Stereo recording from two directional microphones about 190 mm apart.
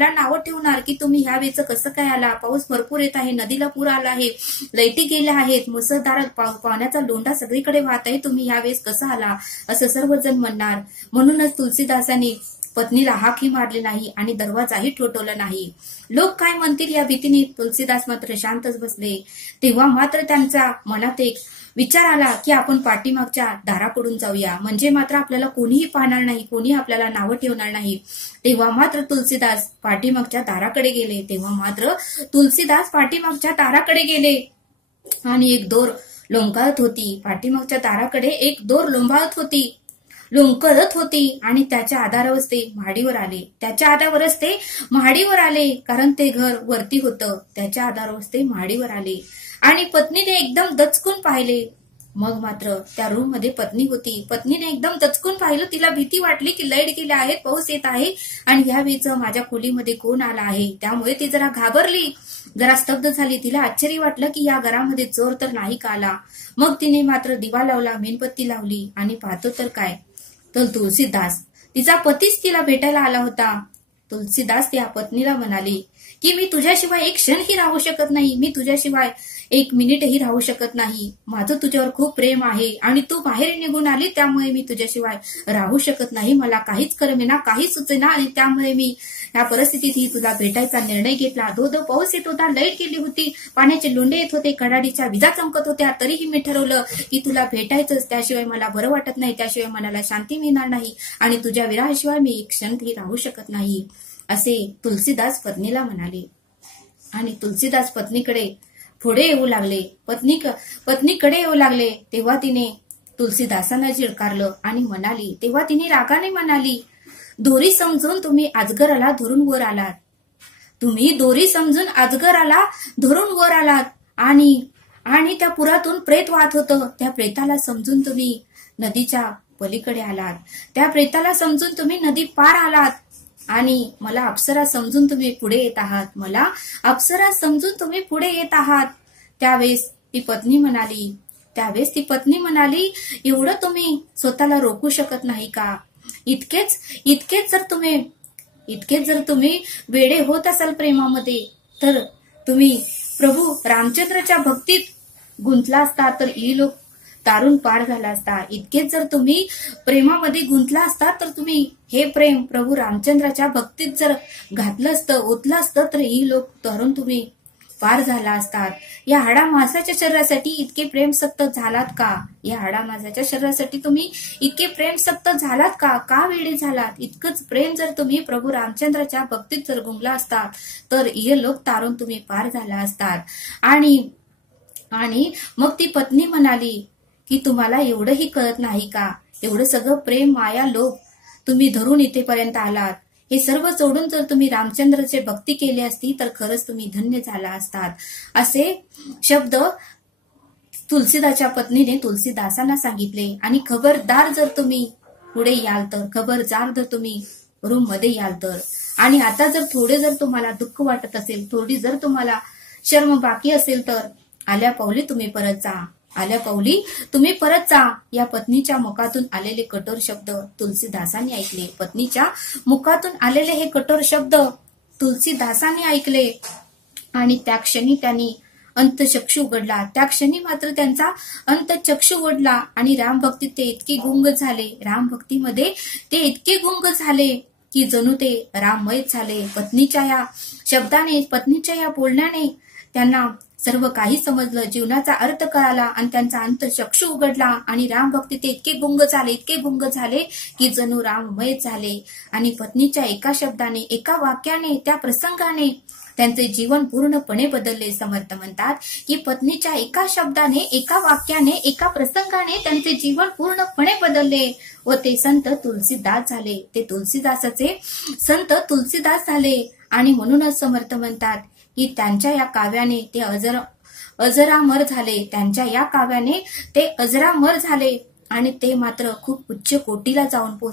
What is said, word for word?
नावं ठेवणार की तुम्ही ह्या वेळेचं कसं काय आला, पाऊस भरपूर येत आहे, नदीला पूर आला आहे, लाईटी गेल्या आहेत, मुसळधार पाण्याचा लोंढा सगळीकडे वाहत आहे, तुम्ही ह्या वेळेस कसा आला असं सर्वजण म्हणणार. म्हणूनच तुलसीदासांनी पत्नीला हाकही मारली नाही आणि दरवाजाही ठोठवला नाही. लोक काय म्हणतील या भीतीने तुलसीदास मात्र शांतच बसले. तेव्हा मात्र त्यांच्या मनात एक विचार आला की आपण पाठीमागच्या दाराकडून जाऊया, म्हणजे मात्र आपल्याला कोणीही पाहणार नाही, कोणी आपल्याला नावं ठेवणार नाही. तेव्हा मात्र तुलसीदास पाठीमागच्या दाराकडे गेले. तेव्हा मात्र तुलसीदास पाठीमागच्या दाराकडे गेले आणि एक दोर लोंबकळत होती. पाठीमागच्या दाराकडे एक दोर लोंबाळत होती लोंबकळत होती आणि त्याच्या आधारावरच ते महाडीवर आले. त्याच्या आधारावरच ते महाडीवर आले कारण ते घर वरती होतं. त्याच्या आधारावरच ते महाडीवर आले आणि पत्नीने एकदम दचकून पाहिले. मग मात्र त्या रूम मध्ये पत्नी होती. पत्नीने एकदम दचकून पाहिलं. तिला भीती वाटली की लाईट गेले आहेत, पाऊस येत आहे आणि ह्यावेळीच माझ्या खोलीमध्ये कोण आला आहे. त्यामुळे ती जरा घाबरली, जरा स्तब्ध झाली. तिला आश्चर्य वाटलं की या घरामध्ये चोर तर नाही का आला. मग तिने मात्र दिवा लावला, मेणबत्ती लावली आणि पाहतो तर काय, तर तुलसीदास तिचा पतीच तिला भेटायला आला होता. तुलसीदास त्या पत्नीला म्हणाली की मी तुझ्याशिवाय एक क्षणही राहू शकत नाही, मी तुझ्याशिवाय एक मिनिटही राहू शकत नाही. माझं तुझ्यावर खूप प्रेम आहे आणि तू बाहेर निघून आली त्यामुळे मी तुझ्याशिवाय राहू शकत नाही. मला काहीच करमेना, काहीच सुचेना आणि त्यामुळे मी या परिस्थितीत तुला भेटायचा निर्णय घेतला. धो धो पाऊस येत होता, लाईट गेली होती, पाण्याचे लोंढे येत होते, कडाडीच्या विजा चमकत होत्या, तरीही मी ठरवलं की तुला भेटायचंच. त्याशिवाय मला बरं वाटत नाही, त्याशिवाय मनाला शांती मिळणार नाही आणि तुझ्या विरहाशिवाय मी एक क्षणही राहू शकत नाही, असे तुलसीदास पत्नीला म्हणाले. आणि तुलसीदास पत्नीकडे पुढे येऊ लागले पत्नी पत्नीकडे येऊ लागले तेव्हा तिने तुलसीदासांना झिडकारलं आणि म्हणाली, तेव्हा तिने रागाने म्हणाली, दोरी समजून तुम्ही अजगराला धरून वर आलात. तुम्ही दोरी समजून अजगराला धरून वर आलात आणि आणि त्या पुरातून प्रेत वाहत होतं. त्या प्रेताला समजून तुम्ही नदीच्या पलीकडे आलात. त्या प्रेताला समजून तुम्ही नदी पार आलात आणि मला अप्सरा समजून तुम्ही पुढे येत आहात. मला अप्सरा समजून तुम्ही पुढे येत आहात. त्यावेळेस ती पत्नी म्हणाली त्यावेळेस ती पत्नी म्हणाली एवढं तुम्ही स्वतःला रोखू शकत नाही का? इतकेच इतकेच जर तुम्ही इतकेच जर तुम्ही वेडे होत असाल प्रेमामध्ये तर तुम्ही प्रभू रामचंद्राच्या भक्तीत गुंतला असता तर ई लोक तारून पार झाला असता. इतकेच जर तुम्ही प्रेमामध्ये गुंतला असता तर तुम्ही हे प्रेम प्रभू रामचंद्राच्या भक्तीत जर घातलं असतं, ओतलं असतं तर ही लोक तारून तुम्ही पार झाला असतात. या हाडा माणसाच्या शरीरासाठी इतके प्रेम सक्त झालात का? या हाडा माणसाच्या शरीरासाठी तुम्ही इतके प्रेम सक्त झालात का? का वेडे झालात? इतकंच प्रेम जर तुम्ही प्रभू रामचंद्राच्या भक्तीत जर गुंगला असतात तर हे लोक तारून तुम्ही पार झाला असतात. आणि आणि मग ती पत्नी म्हणाली की तुम्हाला एवढंही कळत नाही का? एवढं सगळं प्रेम माया लोभ तुम्ही धरून इथेपर्यंत आलात. हे सर्व सोडून जर तुम्ही रामचंद्राचे भक्ती केली असती तर खरंच तुम्ही धन्य झाला असतात. असे शब्द तुलसीदासच्या पत्नीने तुलसीदासांना सांगितले. आणि खबरदार जर तुम्ही पुढे याल तर, खबरदार जर तुम्ही रूम मध्ये याल तर, आणि आता जर थोडे जर तुम्हाला दुःख वाटत असेल, थोडी जर तुम्हाला शर्म बाकी असेल तर आल्या पावली तुम्ही परत जा. आल्या पावली तुम्ही परत जा. या पत्नीच्या मुखातून आलेले कठोर शब्द तुलसीदासांनी ऐकले. पत्नीच्या मुखातून आलेले हे कठोर शब्द तुलसीदासांनी ऐकले आणि त्या क्षणी त्यांनी अंतचक्षु उघडला. त्या क्षणी मात्र त्यांचा अंतचक्षु उघडला आणि रामभक्तीत ते इतके गुंग झाले, रामभक्तीमध्ये ते इतके गुंग झाले की जणू ते राममय झाले. पत्नीच्या या शब्दाने, पत्नीच्या या बोलण्याने त्यांना सर्व काही समजलं, जीवनाचा अर्थ कळाला आणि त्यांचा अंतचक्षु उघडला आणि रामभक्ती ते इतके गुंग झाले, इतके गुंग झाले की जणू राममय झाले. आणि पत्नीच्या एका शब्दाने, एका वाक्याने, त्या प्रसंगाने त्यांचे जीवन पूर्णपणे बदलले. समर्थ म्हणतात की पत्नीच्या एका शब्दाने, एका वाक्याने, एका प्रसंगाने त्यांचे जीवन पूर्णपणे बदलले व ते संत तुलसीदास झाले. ते तुलसीदासाचे संत तुलसीदास झाले. आणि म्हणूनच समर्थ म्हणतात की त्यांच्या या काव्याने ते अजर अजरामर झाले. त्यांच्या या काव्याने ते अजरामर झाले आणि ते मात्र खूप उच्च कोटीला जाऊन पोहोचले.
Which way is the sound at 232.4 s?
45° left (ahead or behind).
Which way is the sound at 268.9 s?
45° left (ahead or behind).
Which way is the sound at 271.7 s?
45° left (ahead or behind).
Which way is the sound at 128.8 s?
45° left (ahead or behind).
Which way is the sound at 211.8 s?
45° left (ahead or behind).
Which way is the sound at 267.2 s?
45° left (ahead or behind).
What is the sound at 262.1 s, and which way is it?
A woman's voice, 45° left (ahead or behind).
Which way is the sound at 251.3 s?
45° left (ahead or behind).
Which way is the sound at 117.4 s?
45° left (ahead or behind).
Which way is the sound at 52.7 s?
40° left (ahead or behind).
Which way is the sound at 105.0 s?
45° left (ahead or behind).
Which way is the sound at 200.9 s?
45° left (ahead or behind).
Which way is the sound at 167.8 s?
45° left (ahead or behind).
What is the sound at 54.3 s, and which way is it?
A woman's voice, 45° left (ahead or behind).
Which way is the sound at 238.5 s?
50° left (ahead or behind).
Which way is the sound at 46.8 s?
45° left (ahead or behind).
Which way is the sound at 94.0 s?
45° left (ahead or behind).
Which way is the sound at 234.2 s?
45° left (ahead or behind).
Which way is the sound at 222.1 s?
40° left (ahead or behind).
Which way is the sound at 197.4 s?
45° left (ahead or behind).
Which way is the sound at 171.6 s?
45° left (ahead or behind).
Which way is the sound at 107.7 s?
40° left (ahead or behind).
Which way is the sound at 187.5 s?
45° left (ahead or behind).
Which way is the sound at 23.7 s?
40° left (ahead or behind).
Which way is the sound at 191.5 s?
45° left (ahead or behind).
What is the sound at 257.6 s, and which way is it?
A woman's voice, 45° left (ahead or behind).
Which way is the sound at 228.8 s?
45° left (ahead or behind).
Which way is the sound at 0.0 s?
40° left (ahead or behind).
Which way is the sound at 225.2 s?
45° left (ahead or behind).